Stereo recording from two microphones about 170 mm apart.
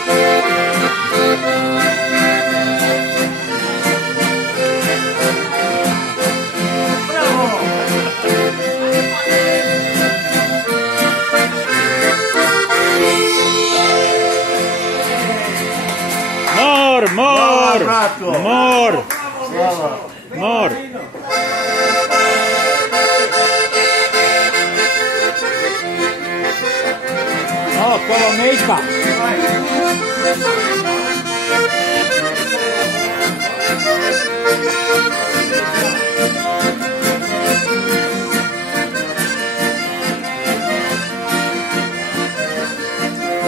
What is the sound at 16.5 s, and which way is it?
Music, 5° right (ahead or behind).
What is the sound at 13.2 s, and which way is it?
Music, 20° right (ahead or behind).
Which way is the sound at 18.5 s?
Centre (ahead or behind).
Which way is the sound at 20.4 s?
Centre (ahead or behind).